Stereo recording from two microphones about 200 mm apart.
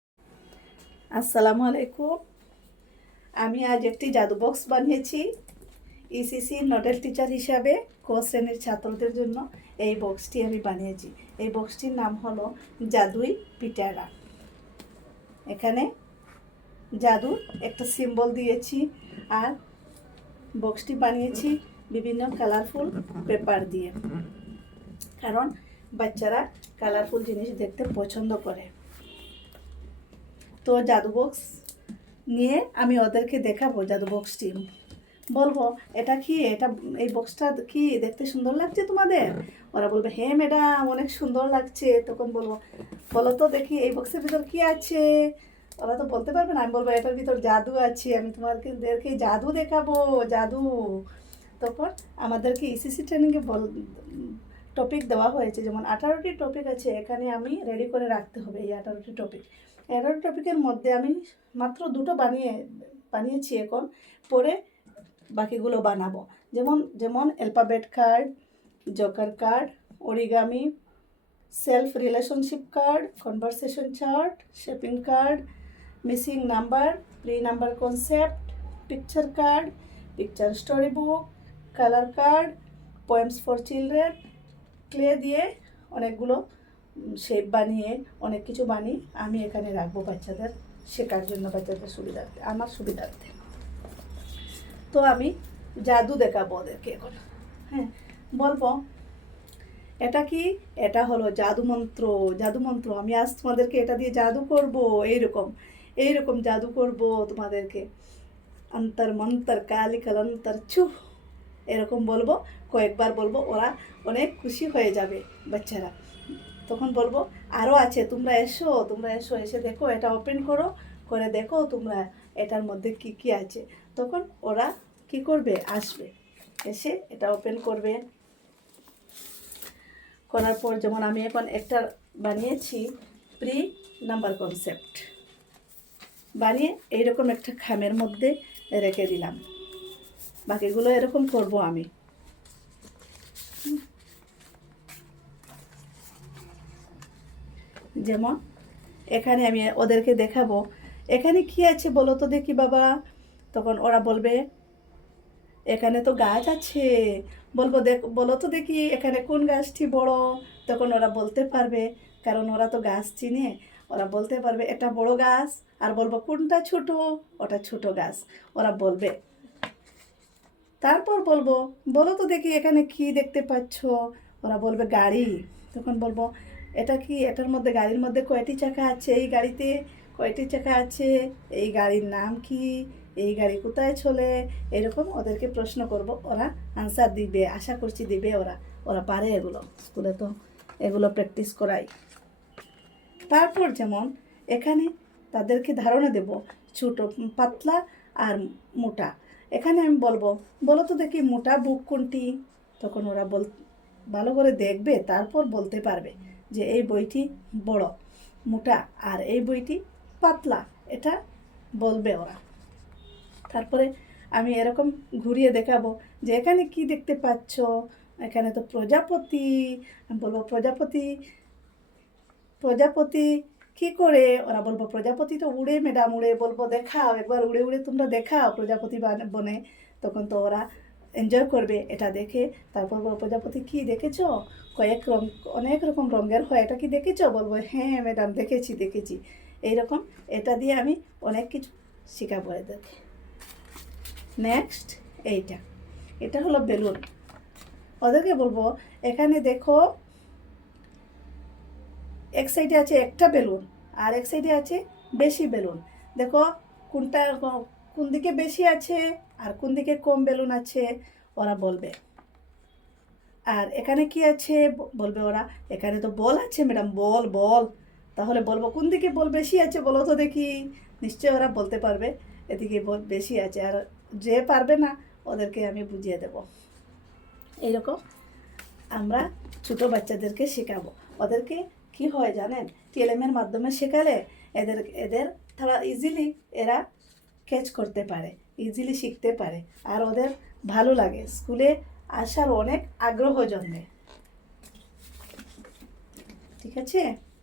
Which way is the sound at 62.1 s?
30° left (ahead or behind).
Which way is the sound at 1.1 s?
15° left (ahead or behind).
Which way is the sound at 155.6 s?
40° left (ahead or behind).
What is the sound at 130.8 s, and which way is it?
A woman's voice, 25° left (ahead or behind).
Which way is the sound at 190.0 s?
20° left (ahead or behind).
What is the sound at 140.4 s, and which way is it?
Speech, 35° left (ahead or behind).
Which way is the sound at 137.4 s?
40° left (ahead or behind).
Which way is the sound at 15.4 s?
30° left (ahead or behind).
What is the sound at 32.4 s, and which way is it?
Speech, 45° left (ahead or behind).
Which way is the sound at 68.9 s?
30° left (ahead or behind).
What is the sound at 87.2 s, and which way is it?
A woman's voice, 25° left (ahead or behind).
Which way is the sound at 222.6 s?
40° left (ahead or behind).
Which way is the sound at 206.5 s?
40° left (ahead or behind).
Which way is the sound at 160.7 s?
35° left (ahead or behind).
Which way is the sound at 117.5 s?
35° left (ahead or behind).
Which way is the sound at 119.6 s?
30° left (ahead or behind).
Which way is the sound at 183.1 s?
45° left (ahead or behind).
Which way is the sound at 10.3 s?
30° left (ahead or behind).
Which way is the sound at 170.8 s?
40° left (ahead or behind).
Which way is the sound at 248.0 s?
40° left (ahead or behind).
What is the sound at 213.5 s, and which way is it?
A woman's voice, 40° left (ahead or behind).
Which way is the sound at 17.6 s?
30° left (ahead or behind).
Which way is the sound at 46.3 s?
30° left (ahead or behind).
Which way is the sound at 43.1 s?
30° left (ahead or behind).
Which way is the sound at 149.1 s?
40° left (ahead or behind).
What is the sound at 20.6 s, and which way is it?
A woman's voice, 35° left (ahead or behind).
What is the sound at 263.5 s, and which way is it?
Speech, 40° left (ahead or behind).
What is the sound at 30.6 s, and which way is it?
Speech, 35° left (ahead or behind).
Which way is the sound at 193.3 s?
40° left (ahead or behind).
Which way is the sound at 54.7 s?
30° left (ahead or behind).